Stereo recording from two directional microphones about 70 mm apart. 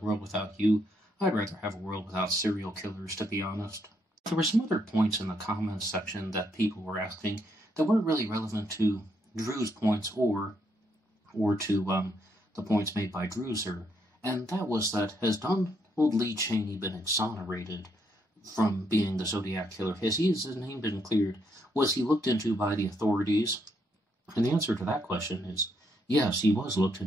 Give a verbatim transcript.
A world without you. I'd rather have a world without serial killers, to be honest. There were some other points in the comments section that people were asking that weren't really relevant to Drew's points or or to um, the points made by Drewser, and that was that, has Donald Lee Cheney been exonerated from being the Zodiac Killer? Has he, his name been cleared? Was he looked into by the authorities? And the answer to that question is yes, he was looked into.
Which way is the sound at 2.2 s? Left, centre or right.
Right.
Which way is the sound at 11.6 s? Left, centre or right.
Right.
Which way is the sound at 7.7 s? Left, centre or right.
Right.